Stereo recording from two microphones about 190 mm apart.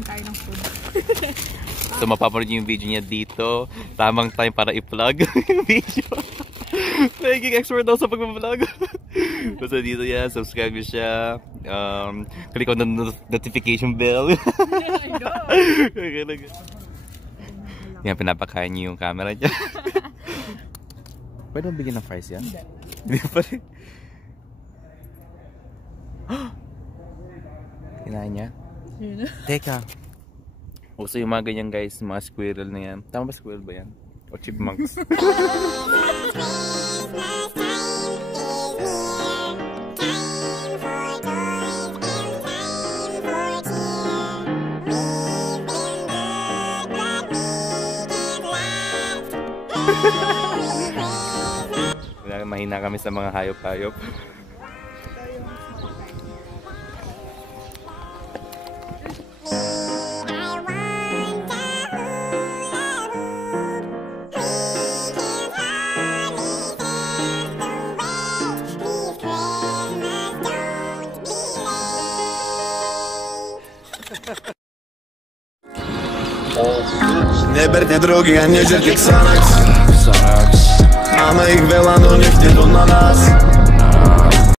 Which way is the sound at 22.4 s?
35° left (ahead or behind).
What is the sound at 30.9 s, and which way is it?
Speech, centre (ahead or behind).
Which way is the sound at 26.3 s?
Centre (ahead or behind).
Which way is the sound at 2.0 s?
Centre (ahead or behind).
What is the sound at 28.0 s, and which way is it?
Speech, centre (ahead or behind).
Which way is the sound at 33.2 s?
15° left (ahead or behind).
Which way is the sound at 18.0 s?
5° left (ahead or behind).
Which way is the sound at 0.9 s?
25° right (ahead or behind).